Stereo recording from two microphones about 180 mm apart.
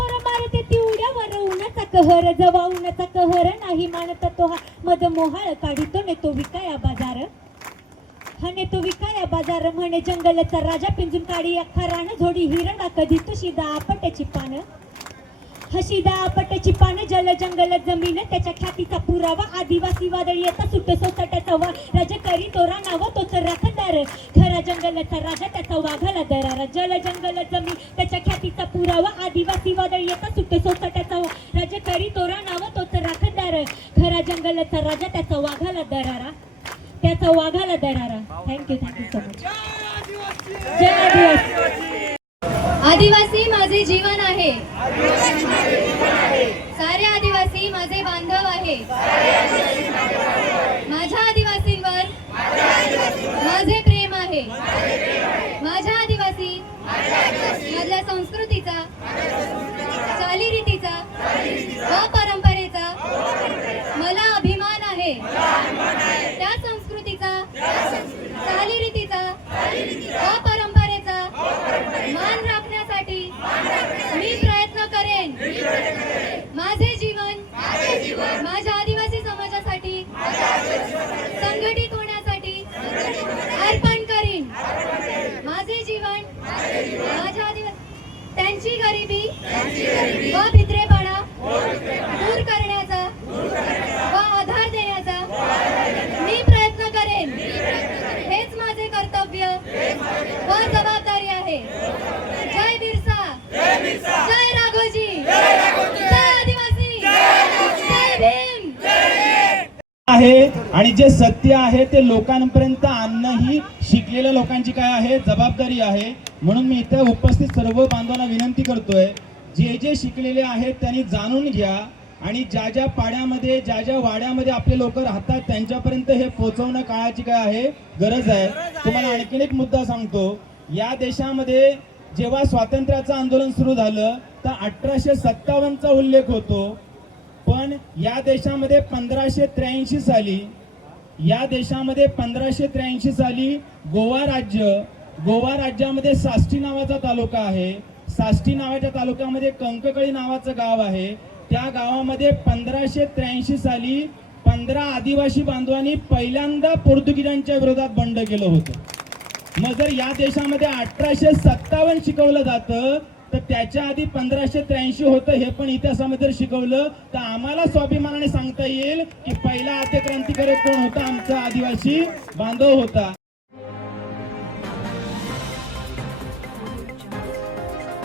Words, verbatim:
मारते तिवड्या वरवूनचा कहर जवाऊनचा कहर नाही मानता तो हा मध मोहाळ काढितो ने तो विकाया बाजार हने तो विकाया बाजार म्हणे जंगलचा राजा पिंजून काढी अख्खा रान झोडी हिरणा कधी तो शिदा आपट्याची पान हशिदा आपट्याची पान जल जंगल जमीन त्याच्या ख्यातीचा पुरावा आदिवासी वादळी येता सुट्ट सोसाट्याचा वा राजा करी तोरा नाव तोच राखणदार खरा जंगलचा राजा त्याचा वाघाला दरारा जल जंगल जमीन त्याच्या ख्यातीचा पुरावा आदिवासी वादळी येता सुट्ट सोसाट्याचा वा राजा करी तोरा नाव तोच राखणदार खरा जंगलचा राजा त्याचा वाघाला दरारा त्याचा वाघाला दरारा थँक्यू थँक्यू सो मच जय आदिवासी आदिवासी माझे जीवन आहे सारे आदिवासी माझे बांधव आहे माझ्या आदिवासींवर माझे प्रेम आहे माझ्या आदिवासी माझ्या संस्कृतीचा चालीरीतीचा व परंपरेचा मला अभिमान आहे त्या संस्कृतीचा चालीरीतीचा व परंपरेचा मान राखण्यासाठी मी प्रयत्न करेन माझे जीवन माझ्या आदिवासी समाजासाठी संघटित होण्यासाठी अर्पण करीन माझे जीवन माझ्या आदिवासी त्यांची गरिबी व भित्रेपणा दूर करण्याचा व आधार देण्याचा मी प्रयत्न करेन हेच माझे कर्तव्य व जबाबदारी आहे जय बिरसा जय राघोजी जय आदिवासी जय भीम आहे आणि जे सत्य आहे ते लोकांपर्यंत आणणं ही शिकलेल्या लोकांची काय आहे जबाबदारी आहे म्हणून मी इथे उपस्थित सर्व बांधवांना विनंती करतोय जे जे शिकलेले आहेत त्यांनी जाणून घ्या आणि ज्या ज्या पाड्यामध्ये ज्या ज्या वाड्यामध्ये आपले लोक राहतात त्यांच्यापर्यंत हे पोहोचवणं काळाची काय आहे गरज आहे तुम्हाला आणखीन एक मुद्दा सांगतो या देशामध्ये जेव्हा स्वातंत्र्याचं आंदोलन सुरू झालं तर अठराशे सत्तावन्नचा उल्लेख होतो पण या देशामध्ये पंधराशे त्र्याऐंशी साली या देशामध्ये पंधराशे त्र्याऐंशी साली गोवा राज्य गोवा राज्यामध्ये साष्टी नावाचा तालुका आहे साष्टी नावाच्या तालुक्यामध्ये कंककळी नावाचं गाव आहे त्या गावामध्ये पंधराशे त्र्याऐंशी साली पंधरा आदिवासी बांधवांनी पहिल्यांदा पोर्तुगीजांच्या विरोधात बंड केलं होतं मग जर या देशामध्ये अठराशे सत्तावन्न शिकवलं जातं तर त्याच्या आधी पंधराशे त्र्याऐंशी होतं हे पण इतिहासामध्ये जर शिकवलं तर आम्हाला स्वाभिमानाने सांगता येईल की पहिला आद्य क्रांतिकारी कोण होता आमचा आदिवासी बांधव होता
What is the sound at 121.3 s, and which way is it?
Speech, 25° right (ahead or behind).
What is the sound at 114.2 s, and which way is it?
Speech, 40° right (ahead or behind).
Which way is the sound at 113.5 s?
40° right (ahead or behind).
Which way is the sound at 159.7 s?
50° right (ahead or behind).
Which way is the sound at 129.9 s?
25° right (ahead or behind).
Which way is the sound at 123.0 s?
55° right (ahead or behind).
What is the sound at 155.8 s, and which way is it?
Speech, 50° right (ahead or behind).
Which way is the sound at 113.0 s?
20° right (ahead or behind).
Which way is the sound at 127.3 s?
25° right (ahead or behind).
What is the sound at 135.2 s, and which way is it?
A man's voice, 50° right (ahead or behind).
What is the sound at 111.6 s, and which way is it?
Music, 40° right (ahead or behind).